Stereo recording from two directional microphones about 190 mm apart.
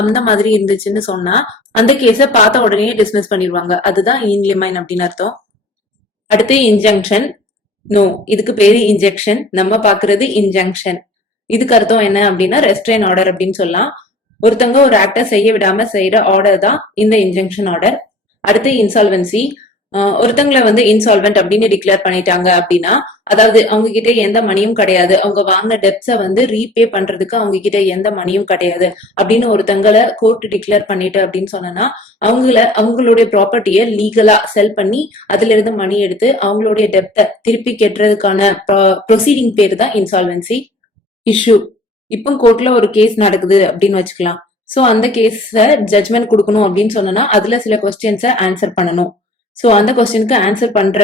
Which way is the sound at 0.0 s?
30° left (ahead or behind).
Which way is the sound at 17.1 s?
35° left (ahead or behind).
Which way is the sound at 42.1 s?
25° left (ahead or behind).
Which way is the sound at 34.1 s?
40° left (ahead or behind).